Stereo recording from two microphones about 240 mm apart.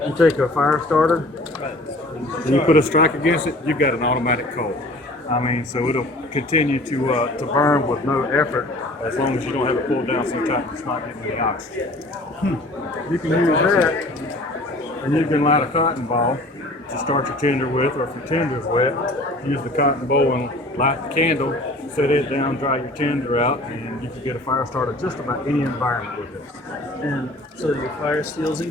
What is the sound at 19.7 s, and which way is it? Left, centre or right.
A man's voice, left.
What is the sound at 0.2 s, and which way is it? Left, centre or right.
Speech, centre.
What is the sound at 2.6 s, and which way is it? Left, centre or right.
Speech, left.